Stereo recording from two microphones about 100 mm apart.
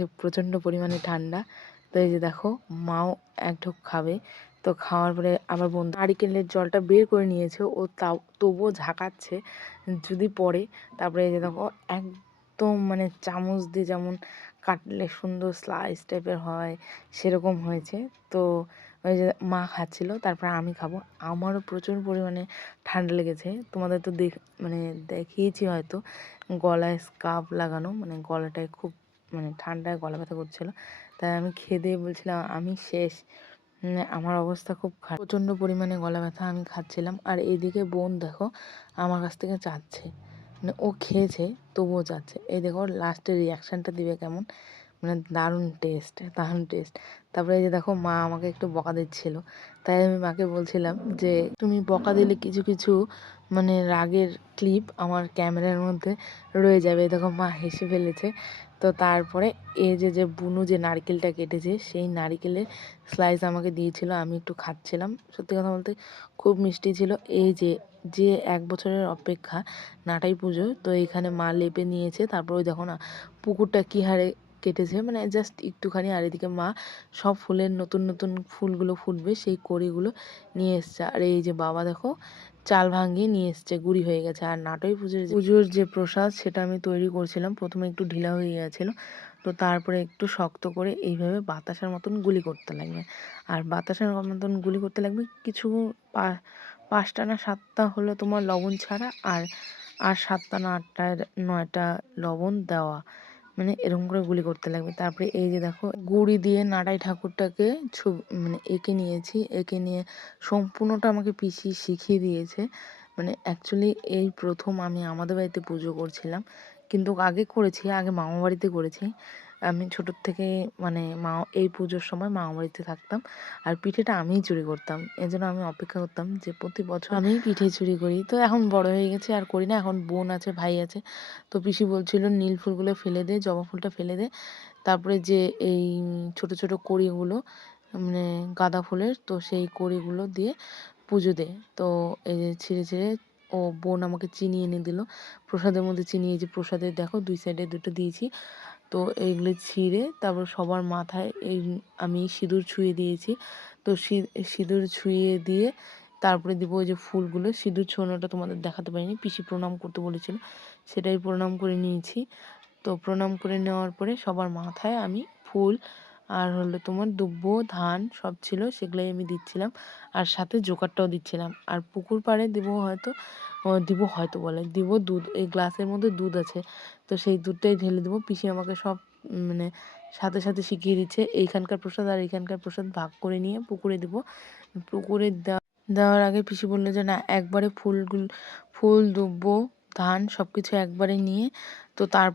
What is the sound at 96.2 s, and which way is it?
Speech, 30° left (ahead or behind).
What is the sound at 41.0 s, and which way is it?
Speech, 55° left (ahead or behind).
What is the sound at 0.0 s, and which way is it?
Speech, 35° left (ahead or behind).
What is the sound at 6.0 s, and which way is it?
Speech, 45° left (ahead or behind).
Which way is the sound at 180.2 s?
30° left (ahead or behind).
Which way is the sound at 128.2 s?
40° left (ahead or behind).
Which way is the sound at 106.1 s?
45° left (ahead or behind).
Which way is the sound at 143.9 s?
20° left (ahead or behind).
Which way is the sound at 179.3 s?
15° left (ahead or behind).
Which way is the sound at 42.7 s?
50° left (ahead or behind).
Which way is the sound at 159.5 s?
20° left (ahead or behind).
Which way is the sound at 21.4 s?
20° left (ahead or behind).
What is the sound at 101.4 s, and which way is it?
Speech, 20° left (ahead or behind).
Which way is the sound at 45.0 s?
30° left (ahead or behind).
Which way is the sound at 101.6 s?
35° left (ahead or behind).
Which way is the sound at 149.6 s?
25° left (ahead or behind).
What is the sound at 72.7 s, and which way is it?
Speech, 30° left (ahead or behind).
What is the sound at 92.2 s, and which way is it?
Speech, 25° left (ahead or behind).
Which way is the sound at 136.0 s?
30° left (ahead or behind).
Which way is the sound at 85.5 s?
40° left (ahead or behind).